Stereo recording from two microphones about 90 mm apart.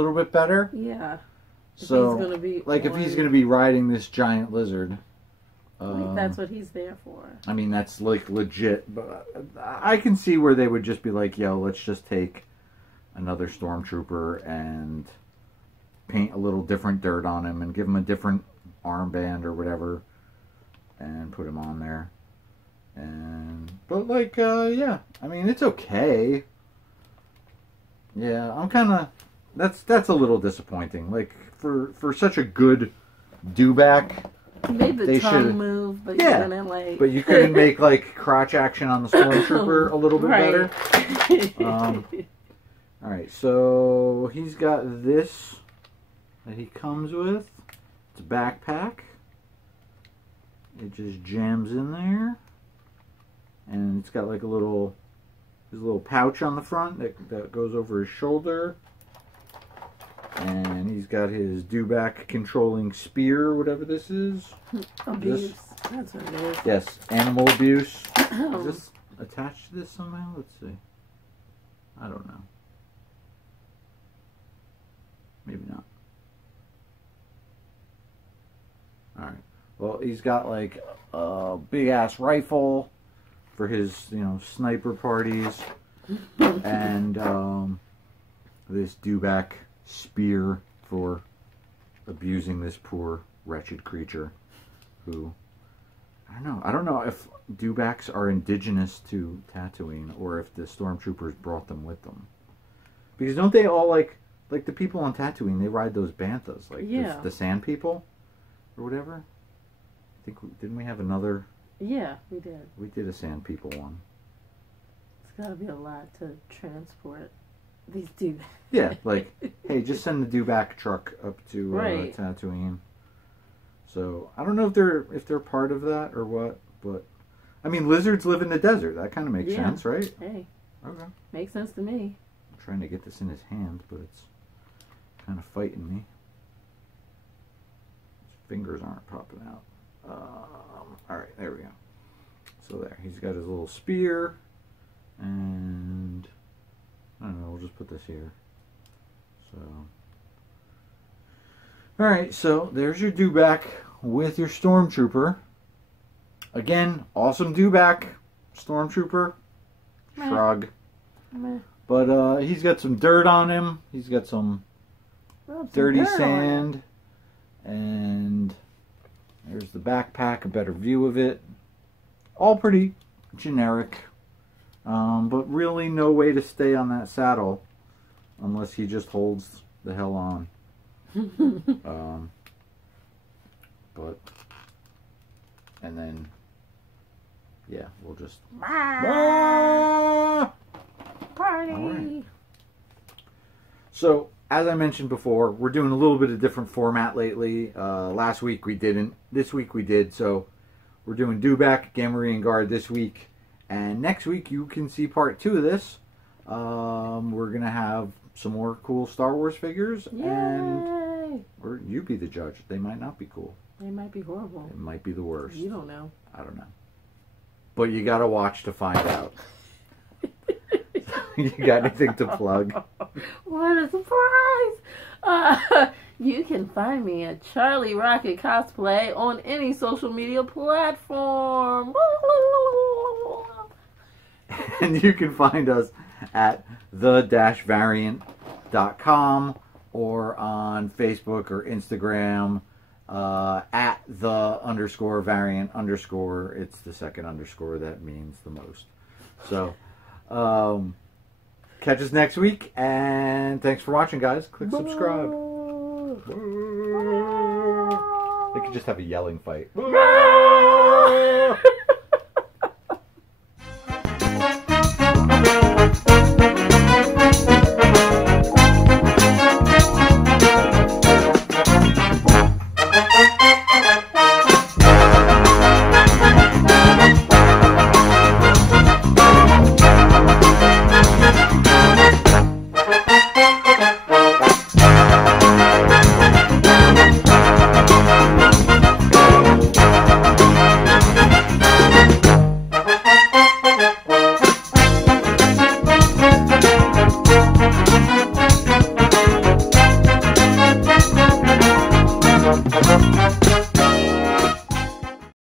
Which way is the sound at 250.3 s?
25° left (ahead or behind).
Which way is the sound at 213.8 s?
30° right (ahead or behind).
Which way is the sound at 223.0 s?
20° right (ahead or behind).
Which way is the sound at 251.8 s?
30° left (ahead or behind).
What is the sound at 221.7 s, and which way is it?
Speech, 25° left (ahead or behind).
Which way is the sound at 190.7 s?
55° right (ahead or behind).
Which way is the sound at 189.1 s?
90° left.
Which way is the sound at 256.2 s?
25° left (ahead or behind).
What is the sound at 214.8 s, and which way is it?
Speech, 25° left (ahead or behind).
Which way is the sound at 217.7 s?
25° left (ahead or behind).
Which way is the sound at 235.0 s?
25° left (ahead or behind).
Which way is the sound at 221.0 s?
25° left (ahead or behind).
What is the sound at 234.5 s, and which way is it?
Cough, 25° left (ahead or behind).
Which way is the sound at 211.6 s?
30° left (ahead or behind).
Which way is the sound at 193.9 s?
30° left (ahead or behind).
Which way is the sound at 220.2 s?
20° right (ahead or behind).